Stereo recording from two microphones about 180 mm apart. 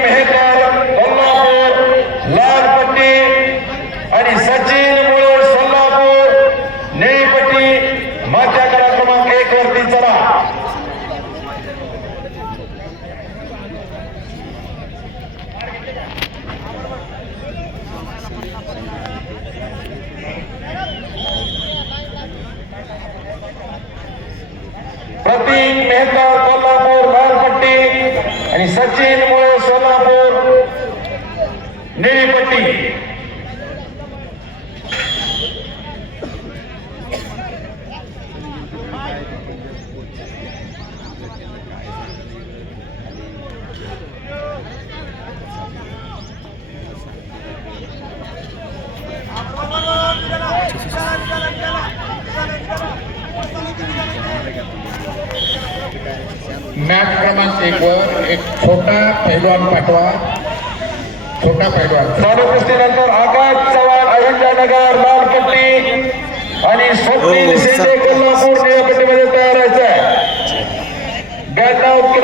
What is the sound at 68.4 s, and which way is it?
A man's voice, 45° right (ahead or behind).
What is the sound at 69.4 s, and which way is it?
A man's voice, 60° right (ahead or behind).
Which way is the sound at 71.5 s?
55° right (ahead or behind).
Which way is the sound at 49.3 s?
15° left (ahead or behind).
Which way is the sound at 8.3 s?
65° right (ahead or behind).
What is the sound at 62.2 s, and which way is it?
A man's voice, 65° right (ahead or behind).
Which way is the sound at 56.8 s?
65° right (ahead or behind).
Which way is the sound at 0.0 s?
65° right (ahead or behind).